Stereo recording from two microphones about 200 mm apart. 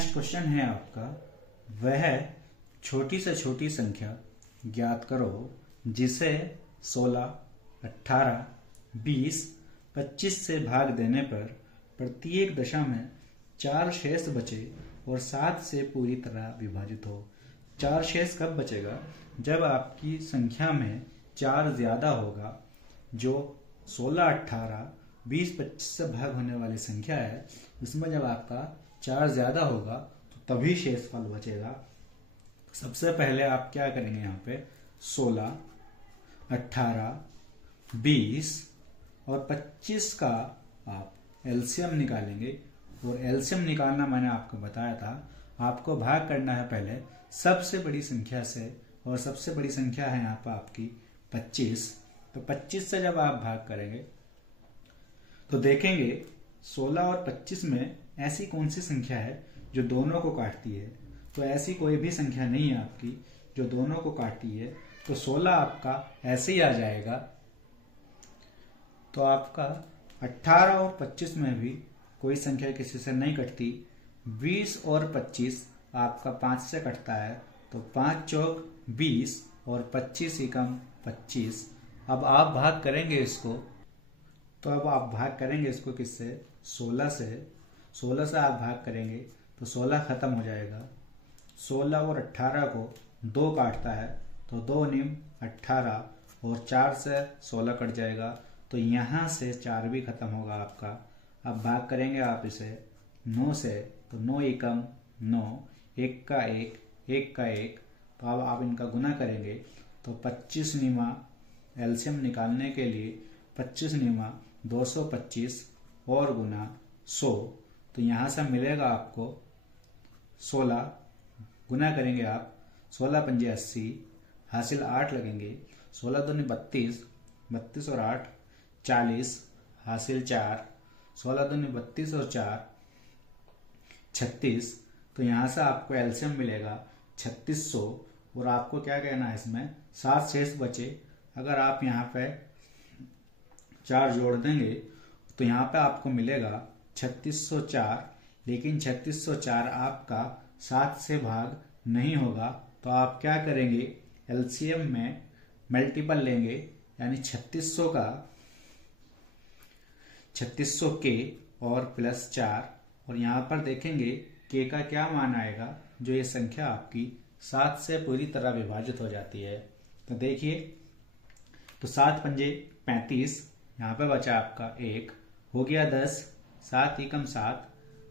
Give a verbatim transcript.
Question है आपका, वह छोटी से छोटी संख्या ज्ञात करो जिसे सोलह, अठारह, बीस, पच्चीस से भाग देने पर प्रत्येक दशा में चार शेष बचे और सात से पूरी तरह विभाजित हो। चार शेष कब बचेगा? जब आपकी संख्या में चार ज्यादा होगा। जो सोलह, अठारह, बीस, पच्चीस से भाग होने वाली संख्या है, इसमें जब आपका चार ज्यादा होगा तो तभी शेषफल बचेगा। सबसे पहले आप क्या करेंगे, यहाँ पे सोलह, अठारह, बीस और पच्चीस का आप एलसीएम निकालेंगे। और एलसीएम निकालना मैंने आपको बताया था, आपको भाग करना है पहले सबसे बड़ी संख्या से, और सबसे बड़ी संख्या है यहाँ पर आपकी पच्चीस। तो पच्चीस से जब आप भाग करेंगे तो देखेंगे सोलह और पच्चीस में ऐसी कौन सी संख्या है जो दोनों को काटती है। तो ऐसी कोई भी संख्या नहीं है आपकी जो दोनों को काटती है। तो सोलह आपका ऐसे ही आ जाएगा। तो आपका अठारह और पच्चीस में भी कोई संख्या किसी से नहीं कटती। बीस और पच्चीस आपका पाँच से कटता है, तो पाँच चौक बीस और पच्चीस एकम पच्चीस। अब आप भाग करेंगे इसको, तो अब आप भाग करेंगे इसको किससे? सोलह से। सोलह से आप भाग करेंगे तो सोलह खत्म हो जाएगा। सोलह और अट्ठारह को दो काटता है, तो दो निम अट्ठारह और चार से सोलह कट जाएगा, तो यहाँ से चार भी खत्म होगा आपका। अब भाग करेंगे आप इसे नौ से, तो नौ एकम नौ, एक का एक, एक का एक। तो अब आप इनका गुना करेंगे तो पच्चीस निमा एलसीएम निकालने के लिए पच्चीस निमा दो सौ पच्चीस और गुना सौ, तो यहाँ से मिलेगा आपको सोलह। गुना करेंगे आप सोलह पंजे अस्सी, हासिल आठ लगेंगे। सोलह दूनी बत्तीस, बत्तीस और आठ चालीस, हासिल चार। सोलह दूनी बत्तीस और चार छत्तीस। तो यहाँ से आपको एलसीएम मिलेगा छत्तीस सौ। और आपको क्या कहना है, इसमें सात शेष बचे। अगर आप यहाँ पे चार जोड़ देंगे तो यहाँ पे आपको मिलेगा छत्तीस सौ चार। लेकिन छत्तीस सौ चार आपका सात से भाग नहीं होगा, तो आप क्या करेंगे, एलसीएम में मल्टीपल लेंगे, यानी छत्तीस सौ का छत्तीस सौ के और प्लस चार। और यहाँ पर देखेंगे के का क्या मान आएगा, जो ये संख्या आपकी सात से पूरी तरह विभाजित हो जाती है। तो देखिए, तो सात पंजे पैंतीस, यहाँ पे बचा आपका एक, हो गया दस, सात एकम सात,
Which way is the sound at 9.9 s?
45° left (ahead or behind).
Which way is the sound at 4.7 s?
45° left (ahead or behind).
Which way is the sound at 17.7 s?
45° left (ahead or behind).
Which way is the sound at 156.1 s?
45° left (ahead or behind).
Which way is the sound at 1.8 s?
50° left (ahead or behind).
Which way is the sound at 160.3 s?
45° left (ahead or behind).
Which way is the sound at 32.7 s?
45° left (ahead or behind).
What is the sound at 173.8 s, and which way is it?
Speech, 45° left (ahead or behind).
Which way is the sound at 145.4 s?
45° left (ahead or behind).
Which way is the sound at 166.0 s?
45° left (ahead or behind).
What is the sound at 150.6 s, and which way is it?
Speech, 50° left (ahead or behind).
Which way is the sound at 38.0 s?
50° left (ahead or behind).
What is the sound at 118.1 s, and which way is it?
Speech, 45° left (ahead or behind).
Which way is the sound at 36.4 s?
50° left (ahead or behind).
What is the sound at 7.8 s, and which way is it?
Speech, 45° left (ahead or behind).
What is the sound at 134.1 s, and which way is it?
Speech, 45° left (ahead or behind).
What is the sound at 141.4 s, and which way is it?
Speech, 45° left (ahead or behind).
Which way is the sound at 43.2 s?
50° left (ahead or behind).